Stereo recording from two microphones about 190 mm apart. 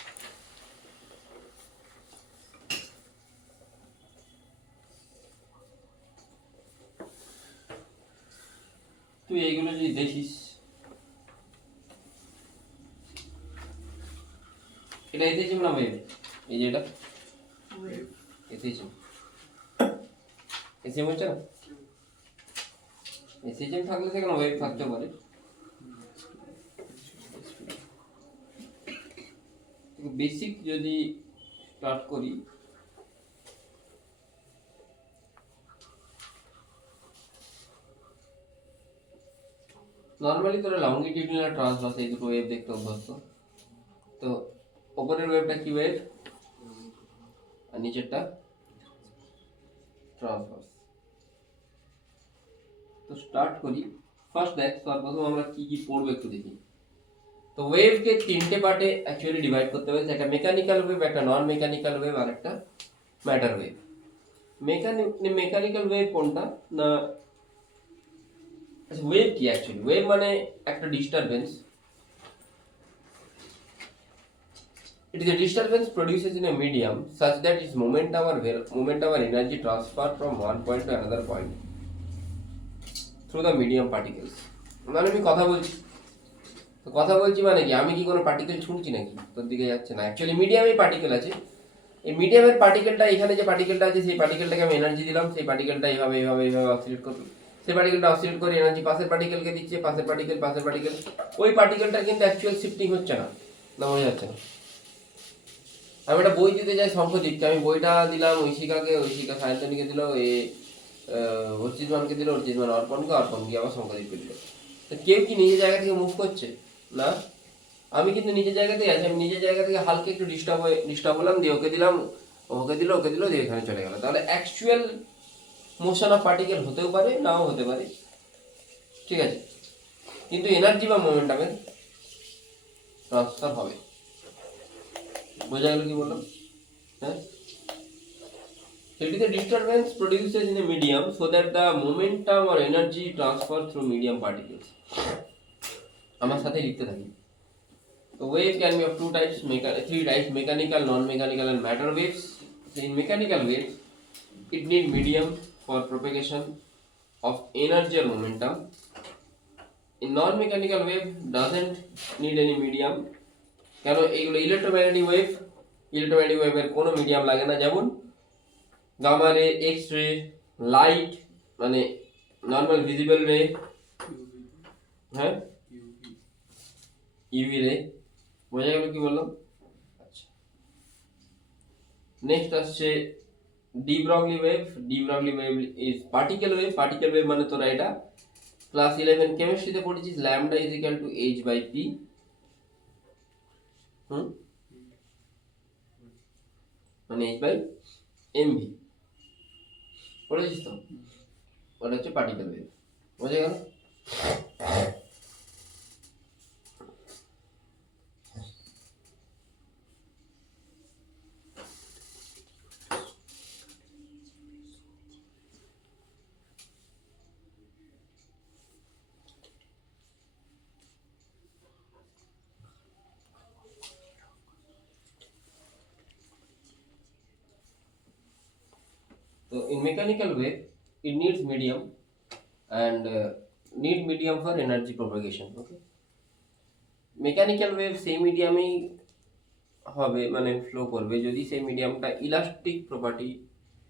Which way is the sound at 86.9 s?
25° right (ahead or behind).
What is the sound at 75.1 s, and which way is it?
Speech, 20° right (ahead or behind).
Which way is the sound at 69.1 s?
25° right (ahead or behind).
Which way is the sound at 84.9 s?
20° right (ahead or behind).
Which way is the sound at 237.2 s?
20° right (ahead or behind).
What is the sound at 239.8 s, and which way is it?
Speech, 15° right (ahead or behind).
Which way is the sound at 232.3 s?
20° right (ahead or behind).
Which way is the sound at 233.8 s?
20° right (ahead or behind).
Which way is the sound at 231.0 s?
25° right (ahead or behind).